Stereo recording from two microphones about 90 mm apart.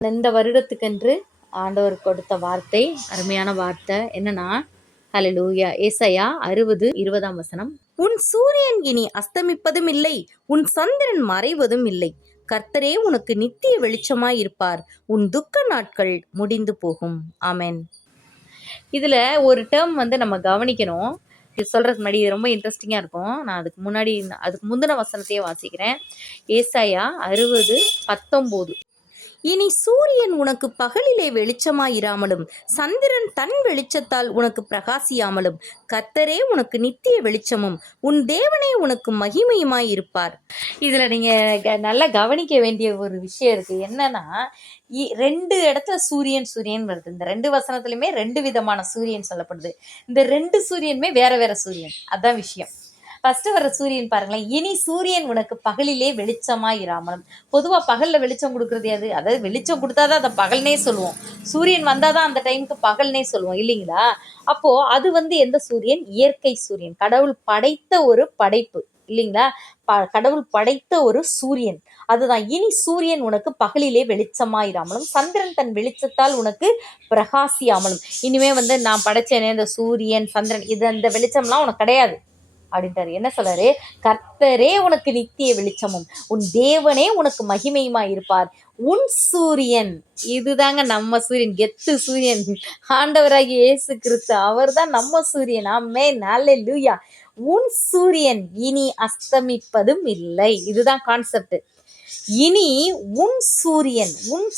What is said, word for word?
இந்த வருடத்துக்கென்று ஆண்டவர் கொடுத்த வார்த்தை அருமையான வார்த்தை என்னன்னா, ஹல்லேலூயா, ஏசாயா அறுபது இருபதாம் வசனம். உன் சூரியன் இனி அஸ்தமிப்பதும் இல்லை, உன் சந்திரன் மறைவதும் இல்லை. கர்த்தரே உனக்கு நித்திய வெளிச்சமாய் இருப்பார். உன் துக்க நாட்கள் முடிந்து போகும். ஆமென். இதுல ஒரு டேர்ம் வந்து நம்ம கவனிக்கணும். இது சொல்றதுக்கு முன்னாடி இது ரொம்ப இன்ட்ரெஸ்டிங்கா இருக்கும். நான் அதுக்கு முன்னாடி அதுக்கு முந்தின வசனத்தையே வாசிக்கிறேன். ஏசாயா அறுபது பத்தொன்பது. இனி சூரியன் உனக்கு பகலிலே வெளிச்சமாயிராமலும் சந்திரன் தன் வெளிச்சத்தால் உனக்கு பிரகாசியாமலும் கர்த்தரே உனக்கு நித்திய வெளிச்சமும் உன் தேவனே உனக்கு மகிமையுமாய் இருப்பார். இதுல நீங்க நல்லா கவனிக்க வேண்டிய ஒரு விஷயம் இருக்கு. என்னன்னா, ரெண்டு இடத்துல சூரியன் சூரியன் வருது. இந்த ரெண்டு வசனத்துலயுமே ரெண்டு விதமான சூரியன் சொல்லப்படுது. இந்த ரெண்டு சூரியனுமே வேற வேற சூரியன். அதான் விஷயம். ஃபர்ஸ்ட் வர சூரியன் பாருங்களேன். இனி சூரியன் உனக்கு பகலிலே வெளிச்சமா இராமலும். பொதுவாக பகலில் வெளிச்சம் கொடுக்குறது அது அதாவது வெளிச்சம் கொடுத்தாதான் அதை பகல்னே சொல்லுவோம். சூரியன் வந்தாதான் அந்த டைமுக்கு பகல்னே சொல்லுவோம் இல்லைங்களா? அப்போ அது வந்து எந்த சூரியன்? இயற்கை சூரியன். கடவுள் படைத்த ஒரு படைப்பு இல்லைங்களா? ப கடவுள் படைத்த ஒரு சூரியன். அதுதான் இனி சூரியன் உனக்கு பகலிலே வெளிச்சமாயிராமலும் சந்திரன் தன் வெளிச்சத்தால் உனக்கு பிரகாசியாமலும். இனிமே வந்து நான் படைச்சேனே இந்த சூரியன் சந்திரன் இது அந்த வெளிச்சம்லாம் உனக்கு கிடையாது அப்படின்ட்டாரு. என்ன சொல்றாரு? கர்த்தரே உனக்கு நித்திய வெளிச்சமும் உன் தேவனே உனக்கு மகிமையுமா இருப்பார். உன் சூரியன் இதுதாங்க நம்ம சூரியன், கெத்து சூரியன் ஆண்டவராகிய இயேசு கிறிஸ்து. அவர் தான் நம்ம சூரியன். ஆமென், ஹல்லேலூயா. உன் சூரியன் இனி அஸ்தமிப்பதும் இல்லை. இதுதான் கான்செப்ட். இனி உன் சூரியன் உன்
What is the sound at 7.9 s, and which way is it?
A woman's voice, 35° left (ahead or behind).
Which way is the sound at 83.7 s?
Centre (ahead or behind).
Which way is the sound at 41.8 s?
20° left (ahead or behind).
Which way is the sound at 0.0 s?
15° left (ahead or behind).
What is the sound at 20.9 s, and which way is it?
Speech, 5° left (ahead or behind).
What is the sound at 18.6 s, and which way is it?
Speech, 10° left (ahead or behind).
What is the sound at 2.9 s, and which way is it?
A woman's voice, 5° left (ahead or behind).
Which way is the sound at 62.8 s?
5° left (ahead or behind).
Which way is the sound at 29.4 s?
40° left (ahead or behind).